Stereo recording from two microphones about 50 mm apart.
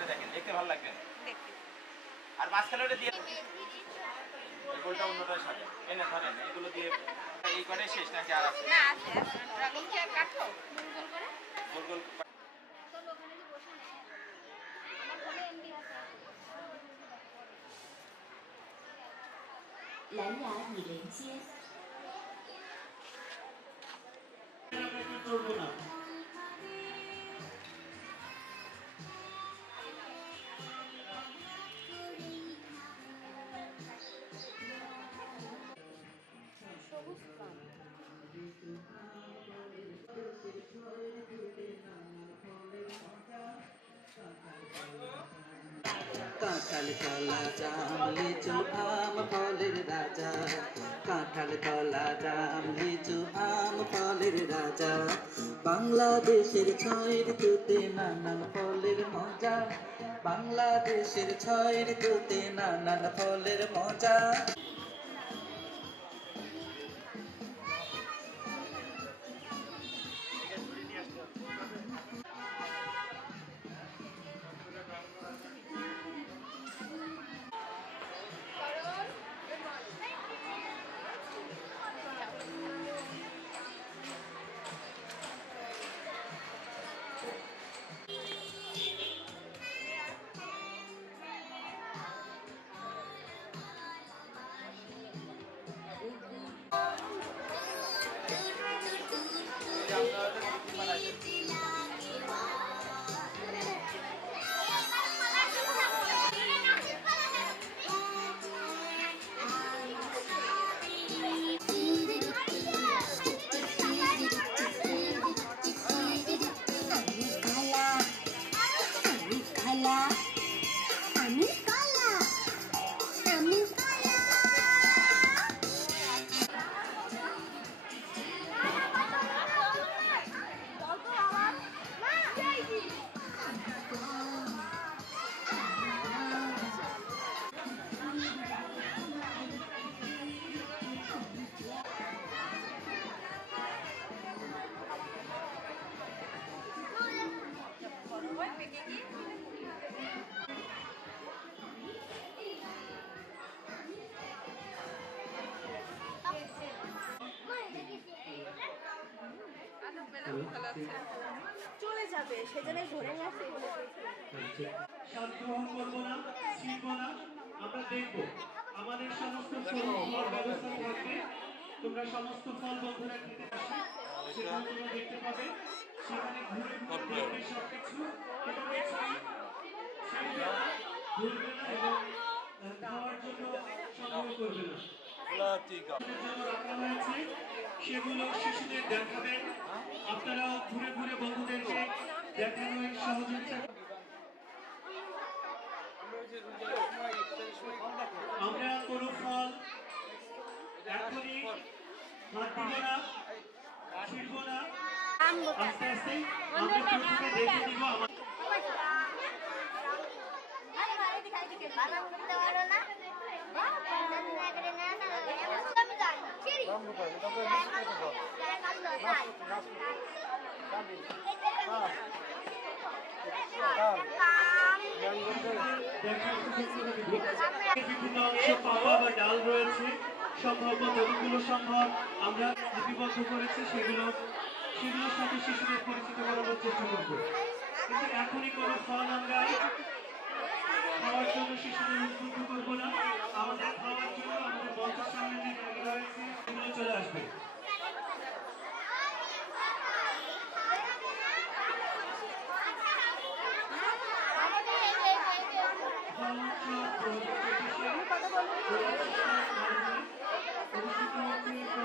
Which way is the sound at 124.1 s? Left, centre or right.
Right.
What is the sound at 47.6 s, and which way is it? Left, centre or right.
Music, centre.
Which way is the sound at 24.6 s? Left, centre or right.
Right.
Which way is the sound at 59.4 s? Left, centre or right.
Centre.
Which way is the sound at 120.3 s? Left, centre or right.
Left.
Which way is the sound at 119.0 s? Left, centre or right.
Centre.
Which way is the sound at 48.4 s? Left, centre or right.
Right.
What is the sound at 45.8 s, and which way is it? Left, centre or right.
Music, centre.